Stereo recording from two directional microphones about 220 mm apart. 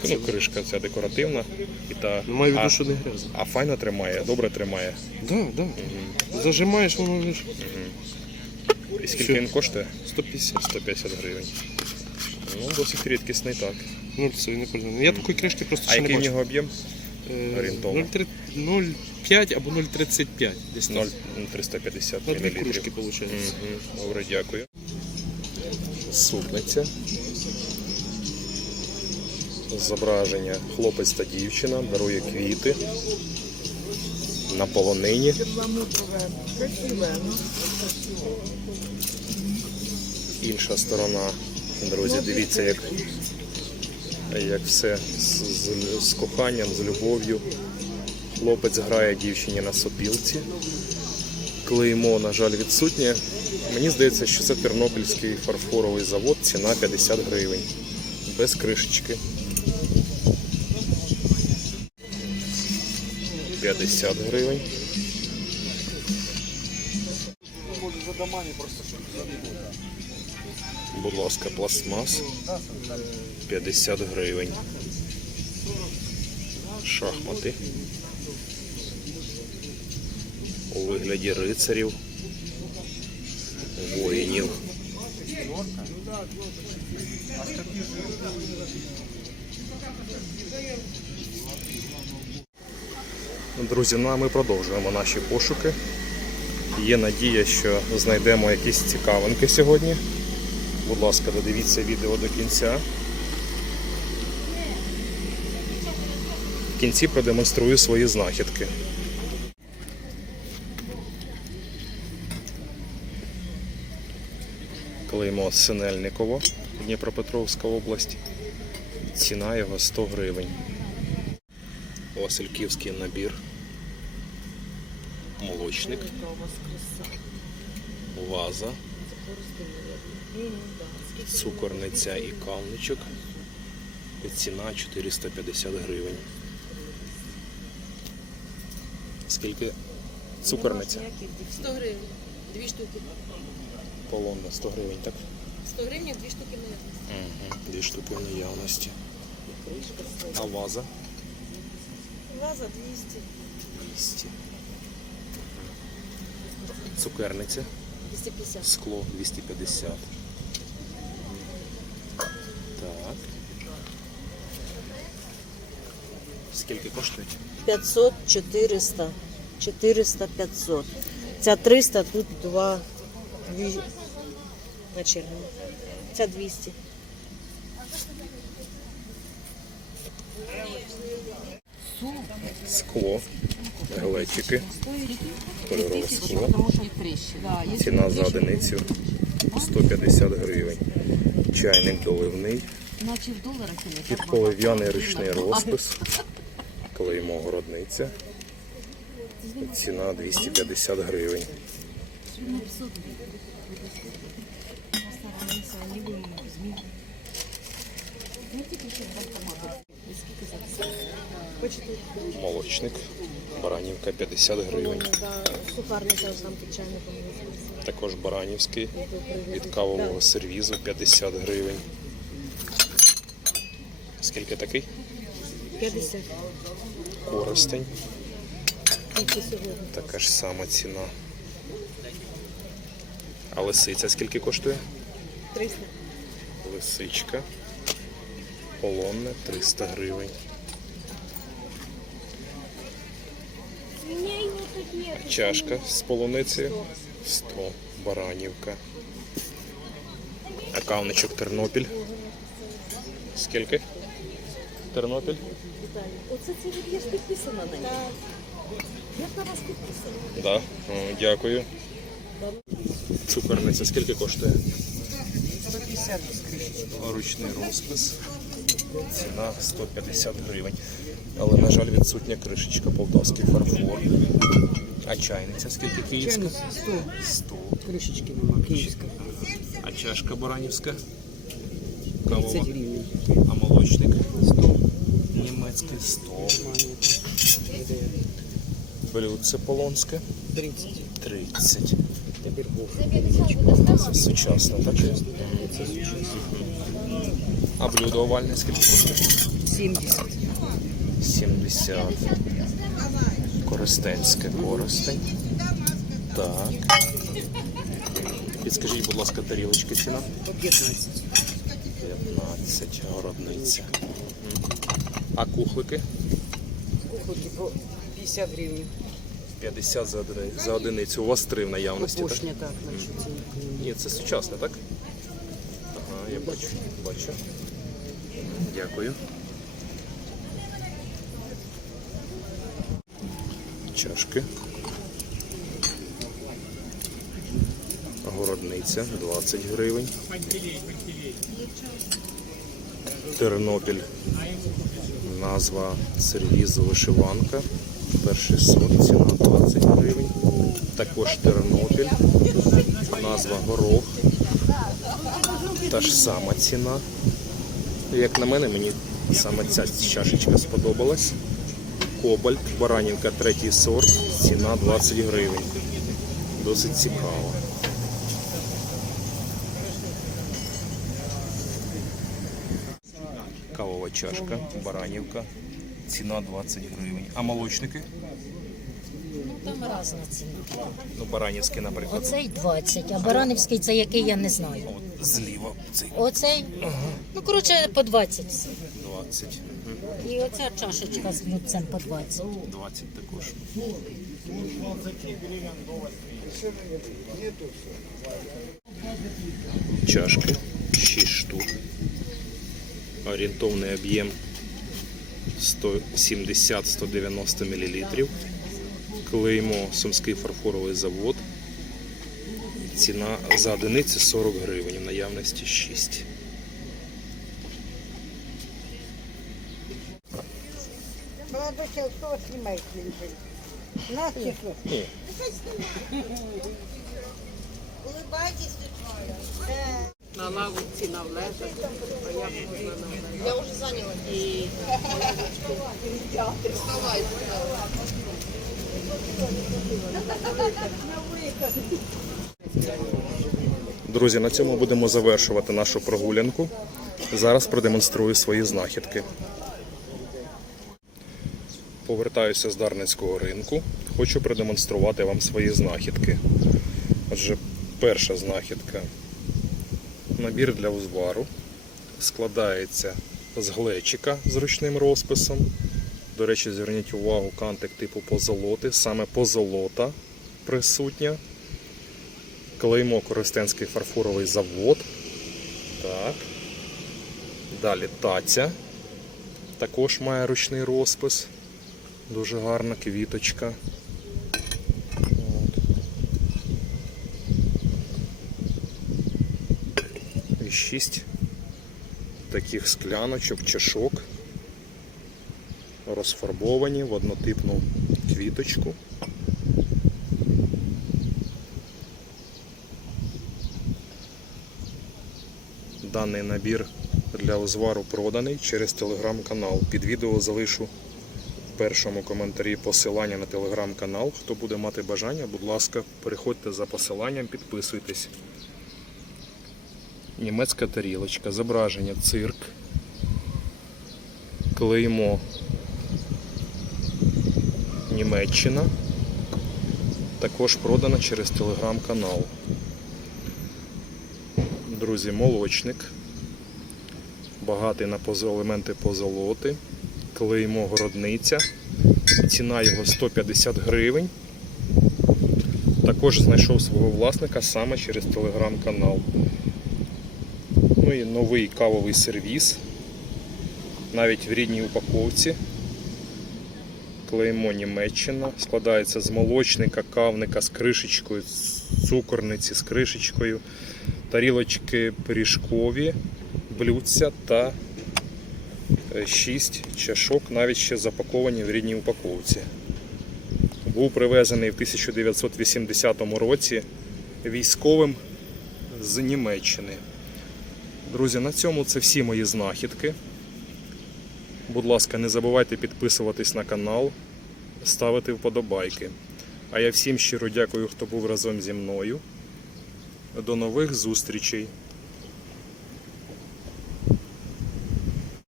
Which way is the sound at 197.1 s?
15° right (ahead or behind).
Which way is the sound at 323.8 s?
10° left (ahead or behind).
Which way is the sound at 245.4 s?
5° right (ahead or behind).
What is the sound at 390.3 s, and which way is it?
A woman's voice, 35° left (ahead or behind).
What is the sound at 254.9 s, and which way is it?
A man's voice, 10° left (ahead or behind).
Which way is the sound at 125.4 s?
Centre (ahead or behind).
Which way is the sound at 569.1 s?
Centre (ahead or behind).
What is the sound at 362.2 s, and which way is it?
Speech, 15° left (ahead or behind).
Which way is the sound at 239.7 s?
5° right (ahead or behind).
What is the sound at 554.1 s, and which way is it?
Speech, 5° right (ahead or behind).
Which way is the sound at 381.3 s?
10° left (ahead or behind).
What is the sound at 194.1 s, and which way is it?
Speech, 15° right (ahead or behind).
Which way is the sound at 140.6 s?
20° left (ahead or behind).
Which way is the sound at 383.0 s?
45° left (ahead or behind).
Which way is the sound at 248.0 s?
10° right (ahead or behind).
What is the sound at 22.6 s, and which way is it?
Speech, 40° left (ahead or behind).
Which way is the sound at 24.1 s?
Centre (ahead or behind).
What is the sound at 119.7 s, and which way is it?
Speech, centre (ahead or behind).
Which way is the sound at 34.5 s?
15° left (ahead or behind).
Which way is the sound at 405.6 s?
Centre (ahead or behind).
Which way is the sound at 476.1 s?
Centre (ahead or behind).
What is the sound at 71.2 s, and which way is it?
Speech, centre (ahead or behind).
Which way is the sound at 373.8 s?
10° left (ahead or behind).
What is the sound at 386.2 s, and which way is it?
A woman's voice, 40° left (ahead or behind).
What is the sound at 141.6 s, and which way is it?
Speech, 40° left (ahead or behind).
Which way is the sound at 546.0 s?
Centre (ahead or behind).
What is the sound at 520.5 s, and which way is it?
Speech, centre (ahead or behind).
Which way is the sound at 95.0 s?
15° left (ahead or behind).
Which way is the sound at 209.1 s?
45° right (ahead or behind).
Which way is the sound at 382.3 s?
45° left (ahead or behind).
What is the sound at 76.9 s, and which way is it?
Speech, centre (ahead or behind).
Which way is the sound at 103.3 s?
15° left (ahead or behind).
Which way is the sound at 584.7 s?
5° left (ahead or behind).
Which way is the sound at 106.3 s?
15° left (ahead or behind).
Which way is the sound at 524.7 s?
Centre (ahead or behind).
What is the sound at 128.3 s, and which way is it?
Speech, centre (ahead or behind).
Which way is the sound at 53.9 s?
15° left (ahead or behind).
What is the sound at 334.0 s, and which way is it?
Speech, 20° left (ahead or behind).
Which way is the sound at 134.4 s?
Centre (ahead or behind).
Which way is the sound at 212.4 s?
Centre (ahead or behind).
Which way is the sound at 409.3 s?
Centre (ahead or behind).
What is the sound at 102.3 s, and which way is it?
Speech, 15° left (ahead or behind).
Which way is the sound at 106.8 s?
Centre (ahead or behind).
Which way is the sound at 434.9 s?
40° left (ahead or behind).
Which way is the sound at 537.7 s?
Centre (ahead or behind).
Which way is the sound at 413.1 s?
Centre (ahead or behind).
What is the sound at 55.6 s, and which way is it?
Speech, centre (ahead or behind).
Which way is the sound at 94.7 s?
Centre (ahead or behind).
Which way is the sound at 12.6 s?
Centre (ahead or behind).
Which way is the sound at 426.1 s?
45° right (ahead or behind).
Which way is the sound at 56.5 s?
15° left (ahead or behind).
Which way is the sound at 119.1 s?
Centre (ahead or behind).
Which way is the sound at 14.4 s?
45° left (ahead or behind).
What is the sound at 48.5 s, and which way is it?
Speech, centre (ahead or behind).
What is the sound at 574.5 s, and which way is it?
Speech, centre (ahead or behind).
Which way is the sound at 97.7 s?
15° left (ahead or behind).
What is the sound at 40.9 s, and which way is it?
Speech, 10° left (ahead or behind).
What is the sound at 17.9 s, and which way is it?
Speech, 45° left (ahead or behind).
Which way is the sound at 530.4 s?
Centre (ahead or behind).